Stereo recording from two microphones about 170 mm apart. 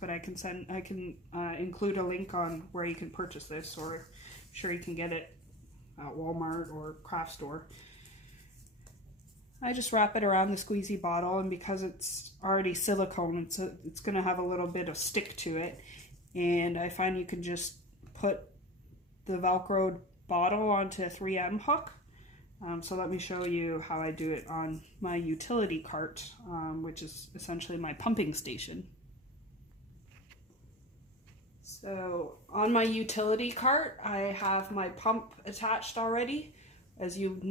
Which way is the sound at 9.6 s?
45° left (ahead or behind).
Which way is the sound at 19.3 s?
45° left (ahead or behind).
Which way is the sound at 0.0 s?
45° left (ahead or behind).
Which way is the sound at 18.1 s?
45° left (ahead or behind).